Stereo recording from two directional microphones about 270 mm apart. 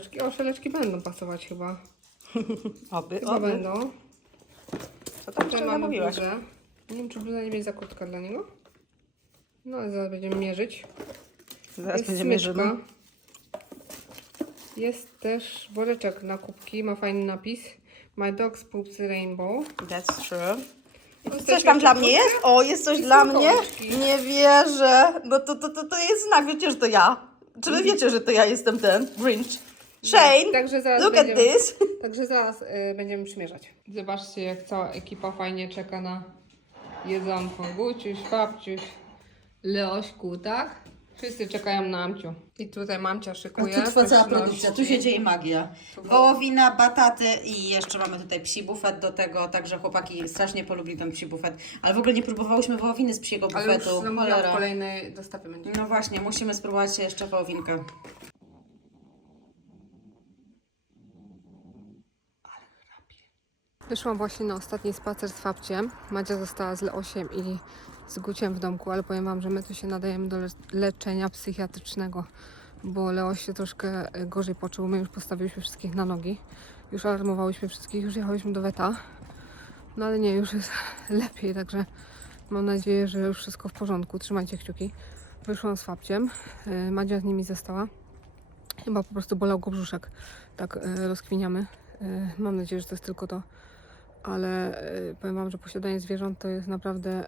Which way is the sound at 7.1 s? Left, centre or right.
Right.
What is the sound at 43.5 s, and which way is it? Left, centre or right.
Speech, right.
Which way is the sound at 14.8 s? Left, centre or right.
Right.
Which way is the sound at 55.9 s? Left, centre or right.
Right.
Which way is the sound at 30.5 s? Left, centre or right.
Right.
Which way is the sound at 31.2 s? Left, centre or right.
Centre.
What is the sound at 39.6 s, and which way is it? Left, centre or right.
Speech, centre.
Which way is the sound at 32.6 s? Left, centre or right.
Right.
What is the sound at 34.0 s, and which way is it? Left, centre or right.
Speech, centre.